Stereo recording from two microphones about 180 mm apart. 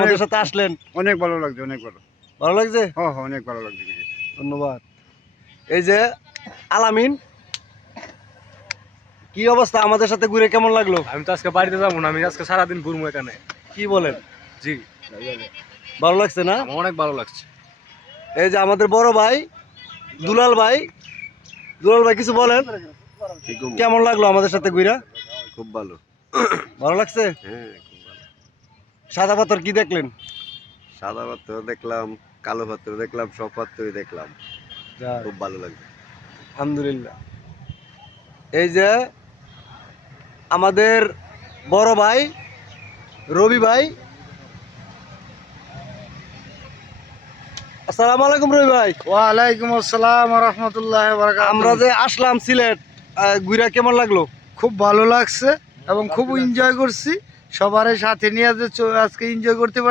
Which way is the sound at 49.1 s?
20° right (ahead or behind).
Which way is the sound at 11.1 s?
15° right (ahead or behind).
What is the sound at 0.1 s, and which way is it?
Speech, 10° left (ahead or behind).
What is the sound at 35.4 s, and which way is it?
Speech, 15° right (ahead or behind).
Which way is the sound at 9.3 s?
10° left (ahead or behind).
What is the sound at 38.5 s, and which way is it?
Speech, 10° left (ahead or behind).